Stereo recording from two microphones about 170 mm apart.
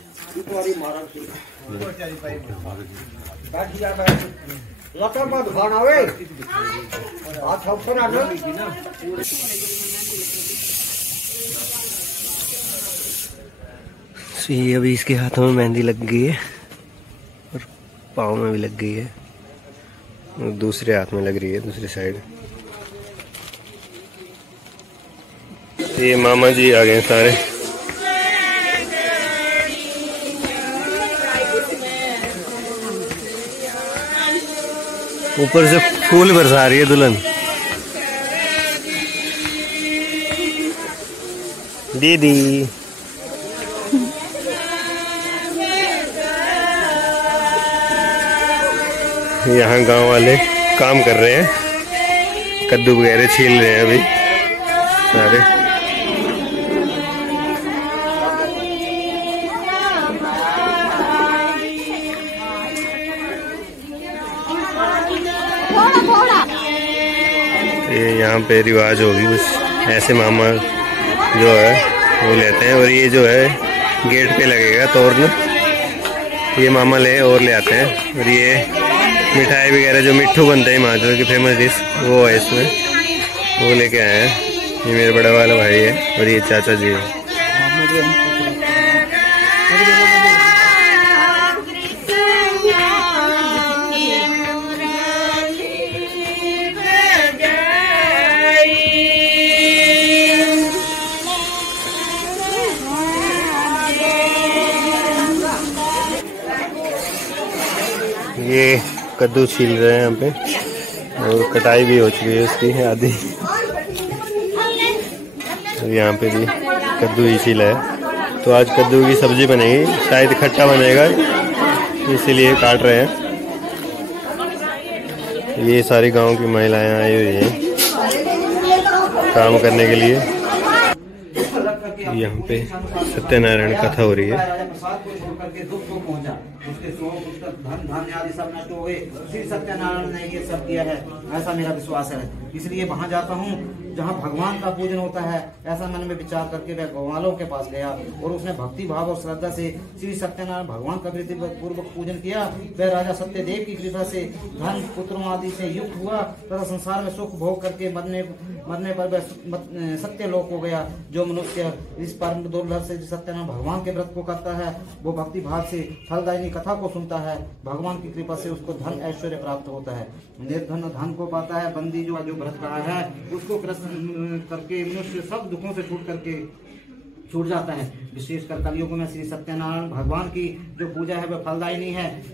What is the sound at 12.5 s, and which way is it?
Hiss, centre (ahead or behind).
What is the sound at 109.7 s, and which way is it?
Speech, 15° right (ahead or behind).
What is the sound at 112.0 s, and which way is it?
Speech, centre (ahead or behind).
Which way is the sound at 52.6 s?
Centre (ahead or behind).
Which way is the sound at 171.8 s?
Centre (ahead or behind).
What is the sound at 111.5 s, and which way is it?
Speech, 15° right (ahead or behind).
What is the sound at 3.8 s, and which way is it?
Speech, 60° left (ahead or behind).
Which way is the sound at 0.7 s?
35° left (ahead or behind).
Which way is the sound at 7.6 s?
60° left (ahead or behind).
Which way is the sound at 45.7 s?
35° right (ahead or behind).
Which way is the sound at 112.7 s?
15° right (ahead or behind).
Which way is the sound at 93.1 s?
Centre (ahead or behind).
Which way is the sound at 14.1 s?
Centre (ahead or behind).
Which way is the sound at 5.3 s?
65° left (ahead or behind).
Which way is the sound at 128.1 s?
20° left (ahead or behind).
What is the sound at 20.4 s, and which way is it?
Speech, centre (ahead or behind).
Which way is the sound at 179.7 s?
20° right (ahead or behind).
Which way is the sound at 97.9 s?
90° right.